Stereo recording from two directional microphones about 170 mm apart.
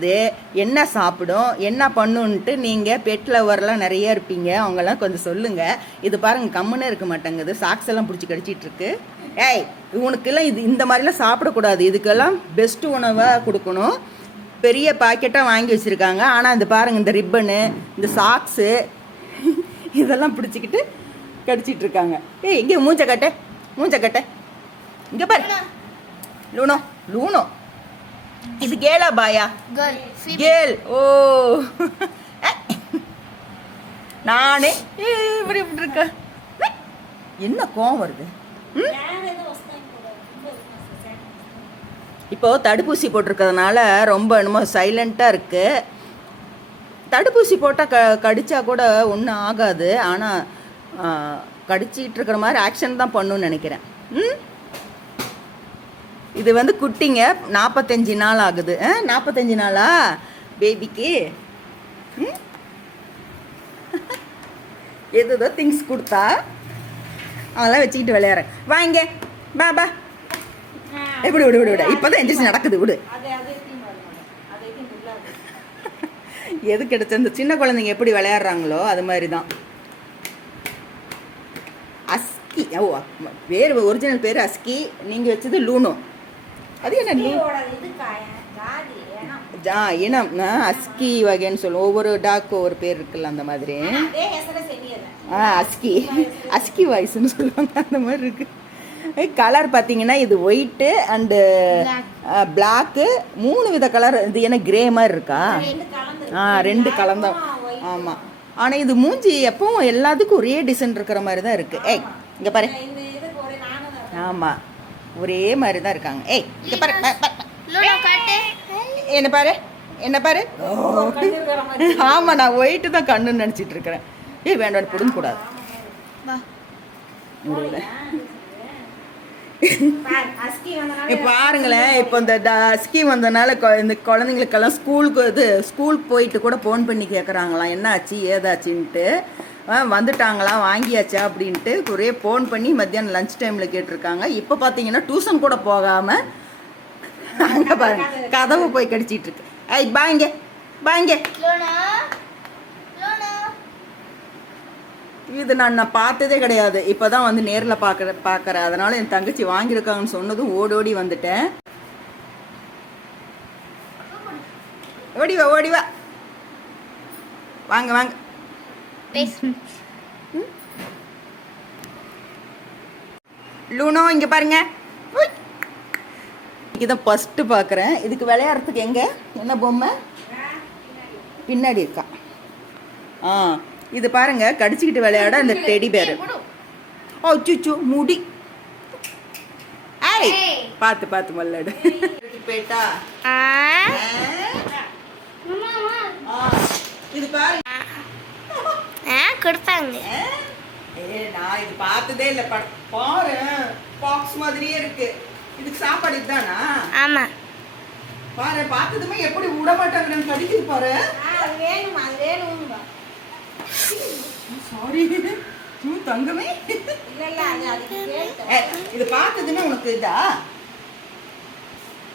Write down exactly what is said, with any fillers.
என்ன சாப்பிடும், என்ன பண்ணுன்ட்டு நீங்கள் பெட் லவர்லாம் நிறைய இருப்பீங்க, அவங்கெல்லாம் கொஞ்சம் சொல்லுங்கள். இது பாருங்கள், கம்முன்னே இருக்க மாட்டேங்குது, சாக்ஸ் எல்லாம் பிடிச்சி கடிச்சிட்ருக்கு. ஏய், உனக்கெல்லாம் இது இந்த மாதிரிலாம் சாப்பிடக்கூடாது, இதுக்கெல்லாம் பெஸ்ட்டு உணவாக கொடுக்கணும். பெரிய பாக்கெட்டாக வாங்கி வச்சுருக்காங்க. ஆனால் இந்த பாருங்கள், இந்த ரிப்பனு, இந்த சாக்ஸு இதெல்லாம் பிடிச்சிக்கிட்டு கடிச்சிட்ருக்காங்க. ஏய், இங்கே மூஞ்ச கட்ட, மூஞ்ச கட்ட, இங்கே பாரு. லூனோ, லூனோ, இது கேளா பாயா? கேள். ஓ, நானே இப்படி இப்படி இருக்க. என்ன கோவம் வருது? இப்போ தடுப்பூசி போட்டிருக்கிறதுனால ரொம்ப என்னமோ சைலண்ட்டாக இருக்குது. தடுப்பூசி போட்டால் க கடித்தா கூட ஒன்றும் ஆகாது. ஆனால் கடிச்சிட்டு இருக்கிற மாதிரி ஆக்ஷன் தான் பண்ணணும்னு நினைக்கிறேன். ம், இது வந்து குட்டிங்க, நாற்பத்தஞ்சு நாள் ஆகுது. நாற்பத்தஞ்சு நாளா பேபிக்கு? ம், எதோ திங்ஸ் கொடுத்தா அதெல்லாம் வச்சுக்கிட்டு விளையாடுறேன். வாங்க பா பா. எப்படி விடு விடு விட, இப்போதான் எந்திரிச்சு நடக்குது. விடு. எது கிடைச்ச இந்த சின்ன குழந்தைங்க எப்படி விளையாடுறாங்களோ அது மாதிரி தான். அஸ்கி. ஓ, பேர் ஒரிஜினல் பேர் அஸ்கி, நீங்கள் வச்சது லூனோ. அது என்ன ஜா இனம்? அஸ்கி வகைன்னு சொல்லுவோம். ஒவ்வொரு டாக்கு ஒவ்வொரு பேர் இருக்குல்ல, அந்த மாதிரி. ஆ, அஸ்கி அஸ்கி வாய்ஸ்ன்னு சொல்லுவாங்க, அந்த மாதிரி இருக்கு. கலர் பார்த்தீங்கன்னா இது ஒயிட்டு அண்டு பிளாக்கு, மூணு வித கலர். இது என்ன கிரே மாதிரி இருக்கா? ஆ, ரெண்டு கலந்த. ஆமாம், ஆனால் இது மூஞ்சி எப்பவும் எல்லாத்துக்கும் ஒரே டிசைன் இருக்கிற மாதிரி தான் இருக்குது. ஏய், இங்கே பாரு. ஆமாம், ஒரே மாதிரி தான் இருக்காங்க. ஏய், இங்கே பாரு, என்ன பாரு, என்ன பாரு. ஆமாம், நான் ஒயிட்டு தான் கண்ணுன்னு நினச்சிட்டு இருக்கிறேன். ஏய், வேண்டாம், பிடுங்க கூடாது. பாருங்களேன், இப்போ இந்த ஸ்கீம் வந்ததுனால இந்த குழந்தைங்களுக்கெல்லாம் ஸ்கூலுக்கு இது ஸ்கூலுக்கு போயிட்டு கூட ஃபோன் பண்ணி கேட்குறாங்களாம், என்ன ஆச்சு ஏதாச்சுன்ட்டு. வந்துட்டாங்களா, வாங்கியாச்சா அப்படின்ட்டு ஒரே ஃபோன் பண்ணி மத்தியானம் லஞ்ச் டைமில் கேட்டிருக்காங்க. இப்போ பார்த்தீங்கன்னா டியூஷன் கூட போகாமல் அங்கே பாருங்க, கதவை போய் கடிச்சிட்டு இருக்கு. ஐ பாங்க பாங்க. இது நான் நான் பார்த்ததே கிடையாது, இப்போ தான் வந்து நேரில் பார்க்குற பார்க்குறேன். அதனால் என் தங்கச்சி வாங்கியிருக்காங்கன்னு சொன்னதும் ஓடோடி வந்துட்டேன். ஓடிவா ஓடிவா, வாங்க வாங்க. லூனோ, இங்கே பாருங்க. இதான் ஃபஸ்ட்டு பார்க்குறேன். இதுக்கு விளையாடுறதுக்கு எங்கே என்ன பொம்மை பின்னாடி இருக்கா? ஆ, இது பாருங்க, கடிச்சிக்கிட்டு விளையாட அந்த டெடி பேர். ஓ சுச்சு முடி. ஐய், பார்த்து பார்த்து விளையாடு. பேட்டா, இது பாருங்க கொடுத்தாங்க. ஏ, நான் இது பார்த்ததே இல்லை. பாரு, பாக்ஸ் மாதிரியே இருக்கு. இதுக்கு சாப்பாடு இதுதானா? ஆமா. பாரு, பார்த்ததுமே எப்படி விட மாட்டாங்க, கடிக்குது பாரு. வேணுமா? வேணும். சாரி தங்கமே. இது பார்த்ததுமே உனக்கு இதா?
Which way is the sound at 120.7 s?
20° right (ahead or behind).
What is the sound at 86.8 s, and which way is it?
A woman's voice, 5° right (ahead or behind).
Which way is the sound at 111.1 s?
Centre (ahead or behind).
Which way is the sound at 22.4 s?
10° right (ahead or behind).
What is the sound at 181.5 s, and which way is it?
A woman's voice, 20° right (ahead or behind).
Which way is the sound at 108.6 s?
Centre (ahead or behind).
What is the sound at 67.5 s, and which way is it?
Speech, 15° left (ahead or behind).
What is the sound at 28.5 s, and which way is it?
Speech, centre (ahead or behind).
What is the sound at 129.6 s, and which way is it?
Speech, 10° left (ahead or behind).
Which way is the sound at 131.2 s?
40° left (ahead or behind).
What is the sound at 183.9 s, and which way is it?
A woman's voice, 10° left (ahead or behind).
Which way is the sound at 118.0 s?
60° left (ahead or behind).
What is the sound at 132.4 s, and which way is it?
Speech, 30° left (ahead or behind).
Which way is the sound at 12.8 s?
10° left (ahead or behind).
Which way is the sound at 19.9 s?
10° right (ahead or behind).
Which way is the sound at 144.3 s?
20° left (ahead or behind).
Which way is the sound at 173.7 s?
Centre (ahead or behind).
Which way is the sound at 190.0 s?
Centre (ahead or behind).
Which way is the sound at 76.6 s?
5° left (ahead or behind).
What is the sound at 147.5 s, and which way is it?
A woman's voice, centre (ahead or behind).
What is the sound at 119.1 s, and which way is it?
A woman's voice, 5° right (ahead or behind).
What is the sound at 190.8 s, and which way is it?
A woman's voice, 5° left (ahead or behind).